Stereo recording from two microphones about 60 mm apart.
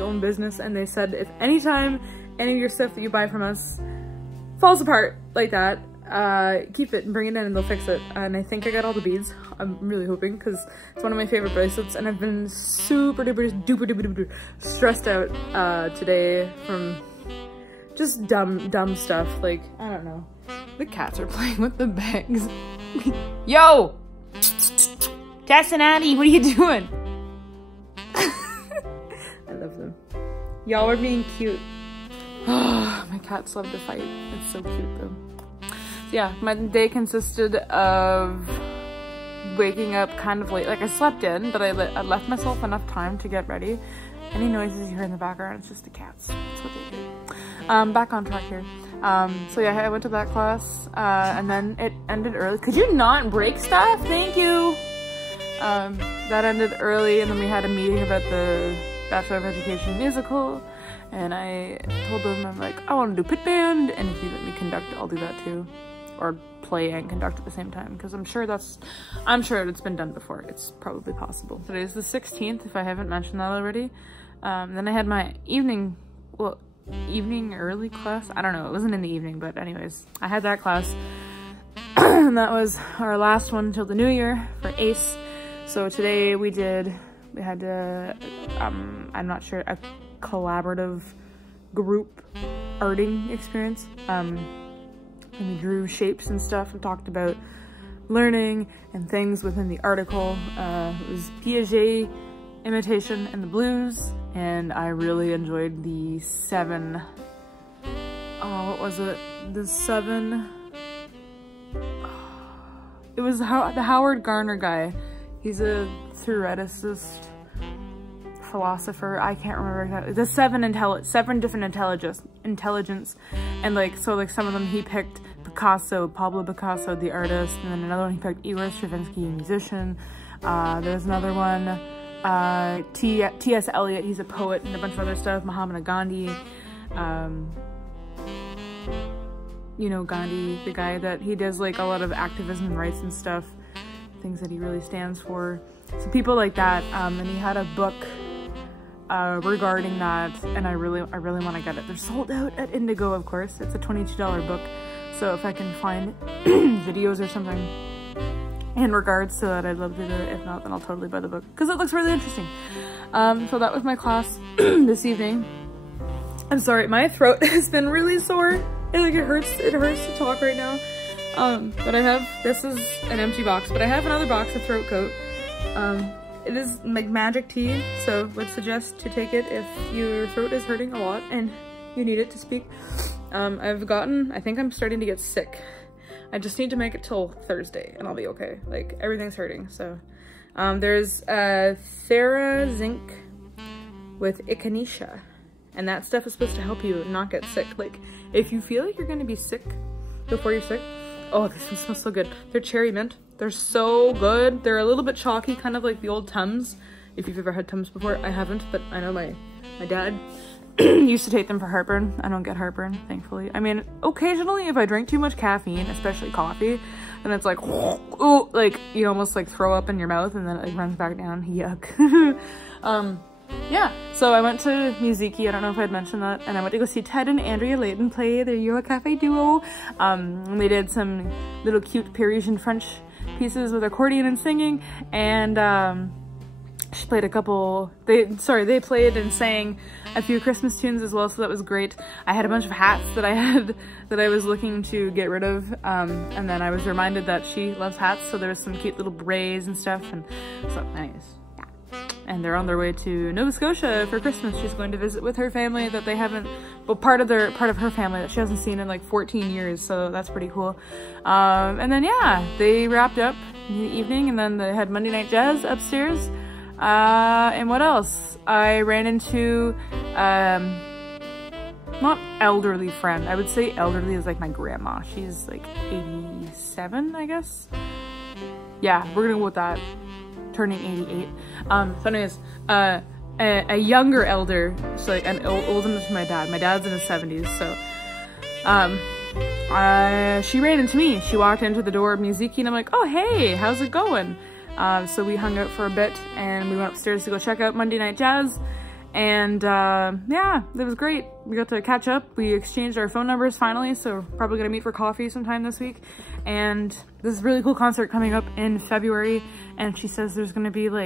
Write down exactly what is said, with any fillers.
own business, and they said if anytime any of your stuff that you buy from us falls apart like that, uh, keep it and bring it in and they'll fix it. And I think I got all the beads. I'm really hoping, because it's one of my favorite bracelets, and I've been super duper duper duper duper stressed out uh, today from just dumb dumb stuff. Like, I don't know. The cats are playing with the bags. Yo! Tess and Addie, what are you doing? I love them. Y'all are being cute. Oh, my cats love to fight. It's so cute though. So yeah, my day consisted of waking up kind of late. Like, I slept in, but I, le I left myself enough time to get ready. Any noises you hear in the background, it's just the cats. That's what they do. Um, back on track here. Um, so yeah, I went to that class, uh, and then it ended early. Could you not break stuff? Thank you! Um, that ended early, and then we had a meeting about the Bachelor of Education musical, and I told them, I'm like, I want to do pit band, and if you let me conduct, I'll do that too. Or play and conduct at the same time, because I'm sure that's, I'm sure it's been done before. It's probably possible. Today's the sixteenth, if I haven't mentioned that already. Um, then I had my evening, well, evening early class. I don't know, it wasn't in the evening, but anyways, I had that class. And that was our last one until the new year for A C E. So today we did, we had a, um, I'm not sure, a collaborative group arting experience. Um, and we drew shapes and stuff and talked about learning and things within the article. Uh, it was Piaget, Imitation, and the Blues. And I really enjoyed the seven, oh, what was it? The seven, it was how, the Howard Gardner guy. He's a theoreticist, philosopher, I can't remember exactly. The seven intelli- seven different intelligence, intelligence, and like, so like some of them he picked Picasso, Pablo Picasso, the artist, and then another one he picked Igor Stravinsky, a musician. Uh, there's another one, uh, T S Eliot, he's a poet, and a bunch of other stuff, Mahatma Gandhi, um, you know, Gandhi, the guy that he does like a lot of activism and rights and stuff, things that he really stands for. So people like that, um, and he had a book uh, regarding that, and I really, I really want to get it. They're sold out at Indigo, of course. It's a twenty-two dollar book, so if I can find videos or something in regards to that, I'd love to do it. If not, then I'll totally buy the book, because it looks really interesting. Um, so that was my class this evening. I'm sorry, my throat has been really sore. It, like, it hurts, it hurts to talk right now. Um, but I have, this is an empty box, but I have another box of throat coat. Um, it is like magic tea, so would suggest to take it if your throat is hurting a lot and you need it to speak. Um, I've gotten, I think I'm starting to get sick. I just need to make it till Thursday and I'll be okay. Like, everything's hurting, so. Um, there's uh, Thera Zinc with Echinacea, and that stuff is supposed to help you not get sick. Like, if you feel like you're gonna be sick before you're sick, oh, this one smells so good. They're cherry mint. They're so good. They're a little bit chalky, kind of like the old Tums. If you've ever had Tums before, I haven't, but I know my, my dad used to take them for heartburn. I don't get heartburn, thankfully. I mean, occasionally if I drink too much caffeine, especially coffee, then it's like, oh, like you almost like throw up in your mouth and then it like runs back down. Yuck. um, yeah, so I went to Muziki, I don't know if I'd mentioned that, and I went to go see Ted and Andrea Layton play their Euro Cafe duo. Um, and they did some little cute Parisian French pieces with accordion and singing, and um, she played a couple, they, sorry, they played and sang a few Christmas tunes as well, so that was great. I had a bunch of hats that I had, that I was looking to get rid of, um, and then I was reminded that she loves hats, so there was some cute little berets and stuff, and so anyways, yeah. And they're on their way to Nova Scotia for Christmas. She's going to visit with her family that they haven't, well, part of their, part of her family that she hasn't seen in like fourteen years, so that's pretty cool. Um, and then yeah, they wrapped up in the evening, and then they had Monday Night Jazz upstairs. Uh, and what else? I ran into, um, not elderly friend. I would say elderly is like my grandma. She's like eighty-seven, I guess. Yeah, we're gonna go with that. Turning eighty-eight. Um, so anyways, uh, a, a younger elder, so like an older than my dad. My dad's in his seventies, so, um, uh, she ran into me. She walked into the door of Muziki and I'm like, oh, hey, how's it going? Uh, so we hung out for a bit and we went upstairs to go check out Monday Night Jazz, and uh, yeah, it was great. We got to catch up. We exchanged our phone numbers finally, so we're probably gonna meet for coffee sometime this week. And this is a really cool concert coming up in February, and she says there's gonna be like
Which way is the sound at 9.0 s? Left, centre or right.
Right.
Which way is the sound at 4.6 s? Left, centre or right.
Right.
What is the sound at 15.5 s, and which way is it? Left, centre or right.
Speech, right.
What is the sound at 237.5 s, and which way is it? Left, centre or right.
A woman's voice, right.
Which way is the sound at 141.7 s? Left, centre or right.
Centre.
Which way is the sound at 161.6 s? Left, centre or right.
Right.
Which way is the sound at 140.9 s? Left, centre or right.
Right.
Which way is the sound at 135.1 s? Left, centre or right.
Centre.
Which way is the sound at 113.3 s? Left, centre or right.
Right.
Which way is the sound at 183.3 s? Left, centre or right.
Right.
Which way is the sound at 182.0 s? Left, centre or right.
Right.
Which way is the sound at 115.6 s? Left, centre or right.
Centre.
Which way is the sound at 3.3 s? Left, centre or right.
Right.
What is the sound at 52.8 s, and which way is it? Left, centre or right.
A woman's voice, right.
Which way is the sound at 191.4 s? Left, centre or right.
Right.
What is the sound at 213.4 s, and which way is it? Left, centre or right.
Speech, right.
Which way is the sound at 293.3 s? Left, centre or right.
Centre.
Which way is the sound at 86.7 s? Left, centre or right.
Right.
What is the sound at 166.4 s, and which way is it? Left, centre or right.
A woman's voice, right.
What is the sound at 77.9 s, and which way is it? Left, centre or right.
Music, centre.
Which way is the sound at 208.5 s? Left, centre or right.
Centre.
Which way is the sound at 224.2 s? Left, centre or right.
Centre.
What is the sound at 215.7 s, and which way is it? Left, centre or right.
Speech, centre.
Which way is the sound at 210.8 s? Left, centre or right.
Right.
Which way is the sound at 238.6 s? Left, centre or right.
Centre.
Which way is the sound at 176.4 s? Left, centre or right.
Right.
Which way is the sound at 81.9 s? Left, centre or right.
Right.